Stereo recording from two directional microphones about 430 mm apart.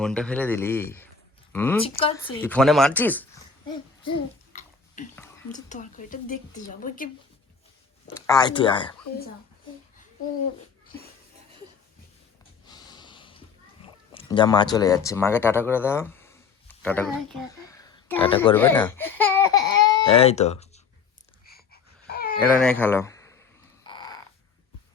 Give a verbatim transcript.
ফোনটা ফেলে দিলি? হুম, ফোনে মারছিস? তরকারিটা দেখতে যাবো কি? আয় তুই আয়। যা, মা চলে যাচ্ছে, মাকে টাটা করে দাও। টাটা টাটা করবে না? এই তো, এটা নিয়ে খেলো।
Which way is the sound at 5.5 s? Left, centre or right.
Centre.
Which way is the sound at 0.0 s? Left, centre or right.
Centre.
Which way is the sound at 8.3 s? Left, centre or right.
Centre.